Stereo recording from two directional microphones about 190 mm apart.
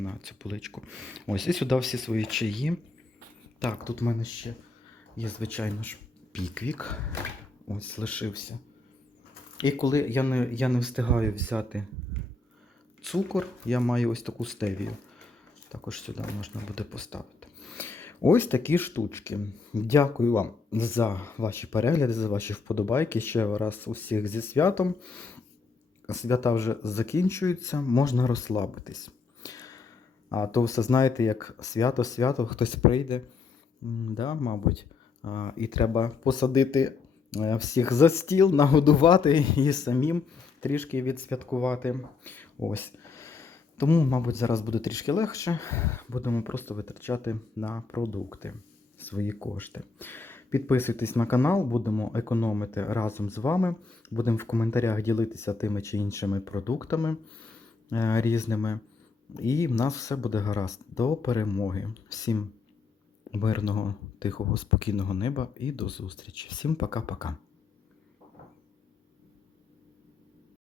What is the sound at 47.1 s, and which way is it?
Speech, 10° left (ahead or behind).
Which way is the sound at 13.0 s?
Centre (ahead or behind).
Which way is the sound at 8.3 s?
25° left (ahead or behind).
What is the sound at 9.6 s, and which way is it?
Speech, 20° left (ahead or behind).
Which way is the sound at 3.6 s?
15° left (ahead or behind).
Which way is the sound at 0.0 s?
Centre (ahead or behind).